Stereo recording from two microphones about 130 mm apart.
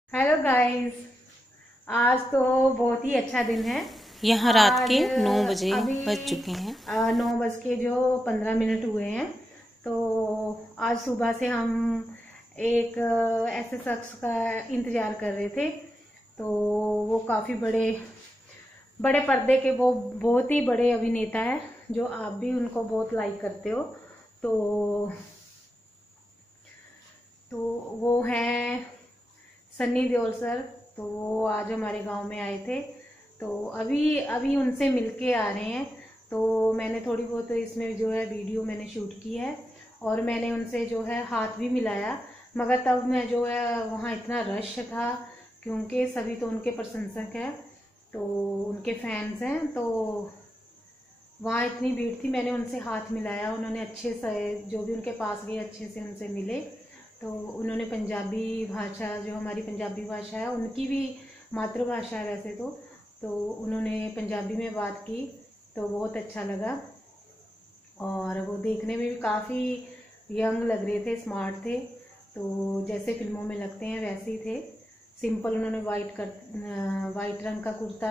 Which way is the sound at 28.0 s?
20° left (ahead or behind).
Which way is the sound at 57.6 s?
10° left (ahead or behind).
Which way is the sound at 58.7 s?
15° left (ahead or behind).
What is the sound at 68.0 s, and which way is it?
Speech, 10° left (ahead or behind).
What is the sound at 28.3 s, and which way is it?
A woman's voice, 10° left (ahead or behind).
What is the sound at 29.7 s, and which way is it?
A woman's voice, 5° left (ahead or behind).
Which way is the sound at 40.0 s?
5° left (ahead or behind).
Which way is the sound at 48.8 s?
10° left (ahead or behind).